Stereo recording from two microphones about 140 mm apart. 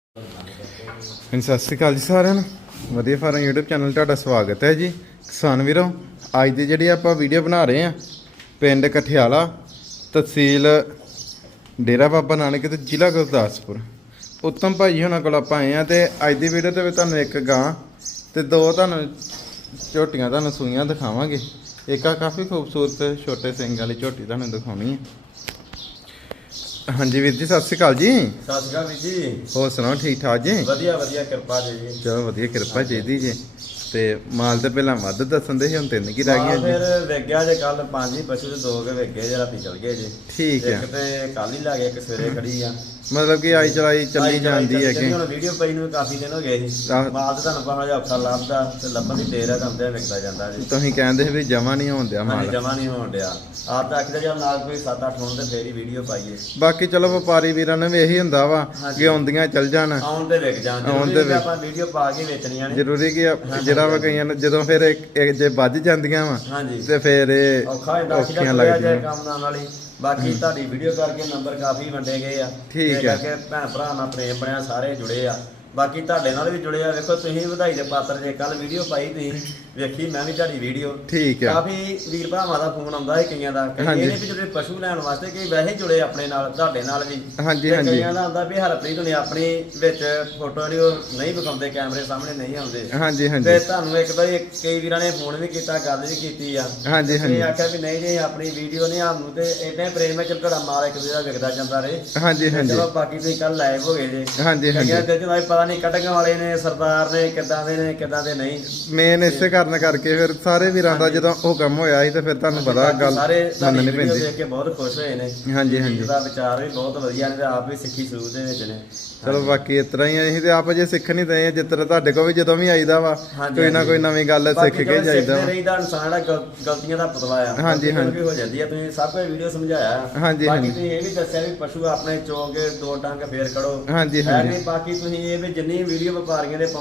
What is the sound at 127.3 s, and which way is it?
A man's voice, 20° left (ahead or behind).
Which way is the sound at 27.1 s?
15° left (ahead or behind).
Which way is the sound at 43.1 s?
15° left (ahead or behind).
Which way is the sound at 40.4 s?
20° left (ahead or behind).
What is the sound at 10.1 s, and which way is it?
A man's voice, 5° left (ahead or behind).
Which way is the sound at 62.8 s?
20° left (ahead or behind).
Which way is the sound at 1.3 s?
10° left (ahead or behind).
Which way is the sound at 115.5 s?
20° left (ahead or behind).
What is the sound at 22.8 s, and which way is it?
A man's voice, 15° left (ahead or behind).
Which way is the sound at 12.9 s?
10° left (ahead or behind).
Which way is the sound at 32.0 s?
15° left (ahead or behind).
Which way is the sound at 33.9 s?
5° left (ahead or behind).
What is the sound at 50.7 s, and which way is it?
Speech, 15° left (ahead or behind).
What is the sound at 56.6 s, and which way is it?
A man's voice, 20° left (ahead or behind).